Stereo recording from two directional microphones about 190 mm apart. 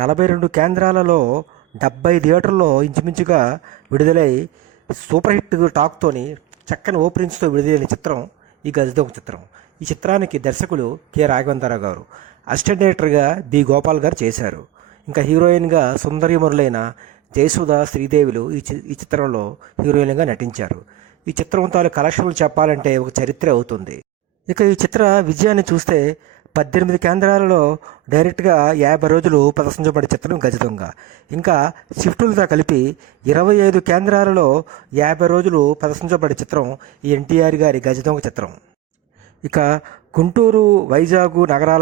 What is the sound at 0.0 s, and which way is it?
A man's voice, 45° right (ahead or behind).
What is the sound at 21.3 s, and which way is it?
Speech, 45° right (ahead or behind).